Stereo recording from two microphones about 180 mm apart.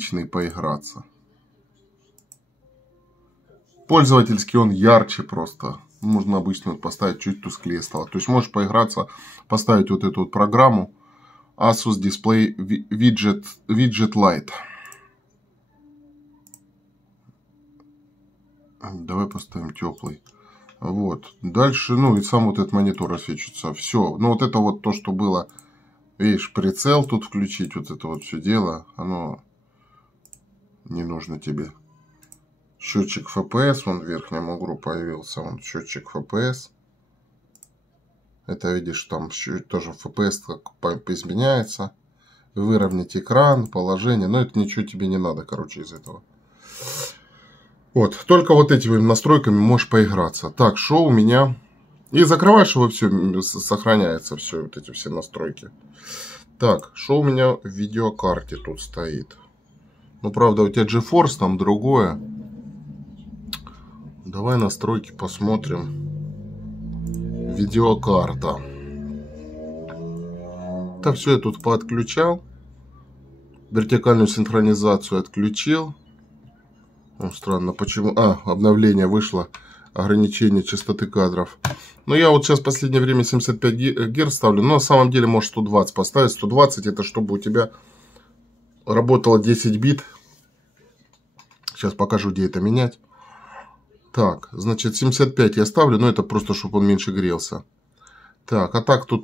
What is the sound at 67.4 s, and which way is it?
Speech, centre (ahead or behind).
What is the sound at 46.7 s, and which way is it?
Cat, 15° right (ahead or behind).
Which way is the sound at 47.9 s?
10° right (ahead or behind).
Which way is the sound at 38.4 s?
20° right (ahead or behind).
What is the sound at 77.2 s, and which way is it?
Speech, 5° right (ahead or behind).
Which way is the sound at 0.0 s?
10° right (ahead or behind).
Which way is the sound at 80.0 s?
10° right (ahead or behind).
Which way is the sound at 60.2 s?
Centre (ahead or behind).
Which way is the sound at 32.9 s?
15° right (ahead or behind).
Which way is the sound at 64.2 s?
10° right (ahead or behind).